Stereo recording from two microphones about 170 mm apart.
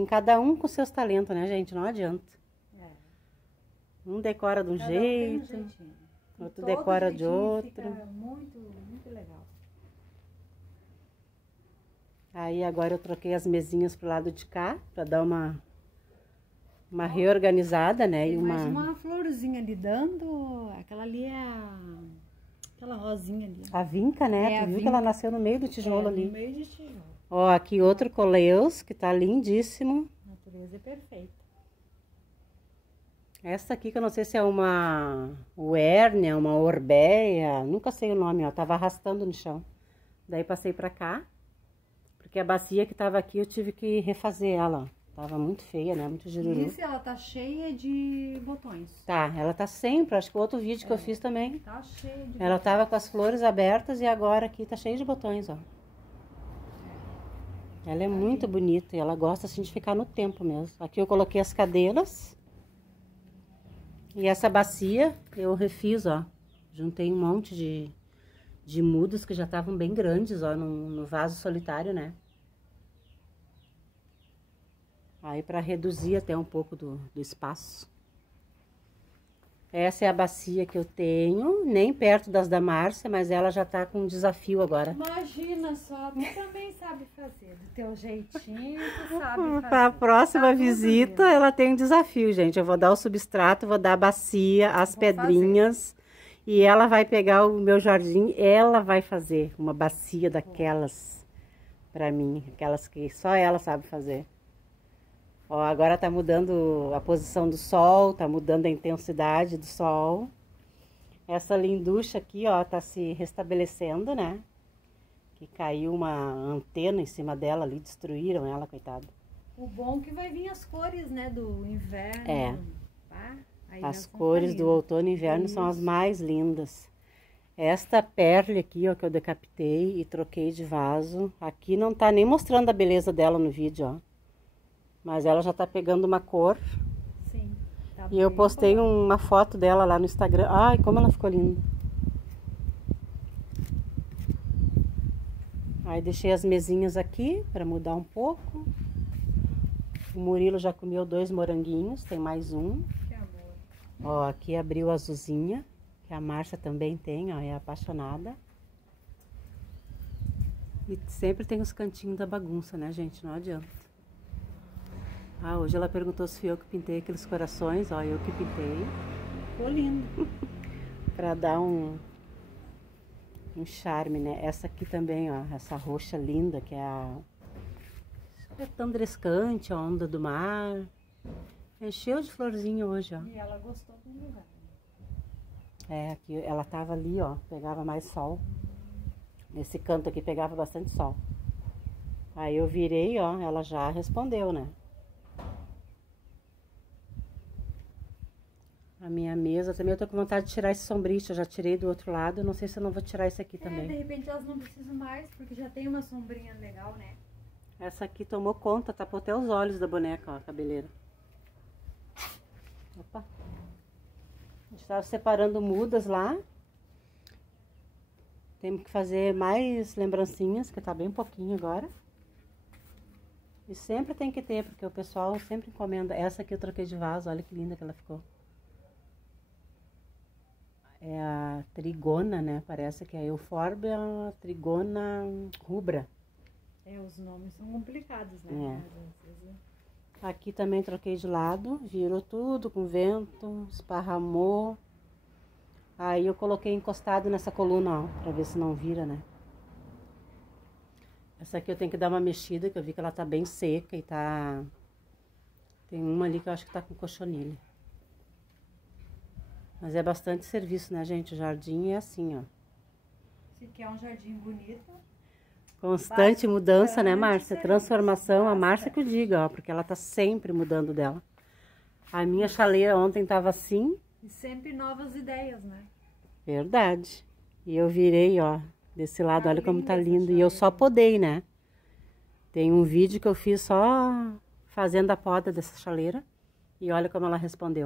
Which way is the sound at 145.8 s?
Centre (ahead or behind).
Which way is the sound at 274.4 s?
60° left (ahead or behind).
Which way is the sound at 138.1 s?
Centre (ahead or behind).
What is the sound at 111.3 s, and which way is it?
Speech, 5° left (ahead or behind).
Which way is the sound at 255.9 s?
Centre (ahead or behind).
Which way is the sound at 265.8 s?
Centre (ahead or behind).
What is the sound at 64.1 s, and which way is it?
Speech, centre (ahead or behind).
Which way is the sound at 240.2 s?
Centre (ahead or behind).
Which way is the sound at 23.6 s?
15° left (ahead or behind).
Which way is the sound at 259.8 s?
Centre (ahead or behind).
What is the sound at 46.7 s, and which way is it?
A woman's voice, 50° right (ahead or behind).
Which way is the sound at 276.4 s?
5° left (ahead or behind).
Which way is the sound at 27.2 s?
Centre (ahead or behind).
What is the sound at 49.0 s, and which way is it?
Speech, centre (ahead or behind).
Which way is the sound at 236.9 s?
45° left (ahead or behind).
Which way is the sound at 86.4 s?
50° right (ahead or behind).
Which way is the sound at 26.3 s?
45° right (ahead or behind).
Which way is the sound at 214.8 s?
5° left (ahead or behind).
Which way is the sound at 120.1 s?
40° left (ahead or behind).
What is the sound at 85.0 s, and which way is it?
A child's voice, 25° right (ahead or behind).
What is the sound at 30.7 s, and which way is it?
A woman's voice, 35° right (ahead or behind).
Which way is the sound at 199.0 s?
5° left (ahead or behind).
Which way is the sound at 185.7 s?
5° left (ahead or behind).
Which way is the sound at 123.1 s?
60° left (ahead or behind).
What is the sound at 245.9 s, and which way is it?
Speech, 5° left (ahead or behind).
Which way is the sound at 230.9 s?
5° left (ahead or behind).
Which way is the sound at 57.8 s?
Centre (ahead or behind).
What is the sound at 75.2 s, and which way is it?
A woman's voice, centre (ahead or behind).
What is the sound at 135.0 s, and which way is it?
A woman's voice, centre (ahead or behind).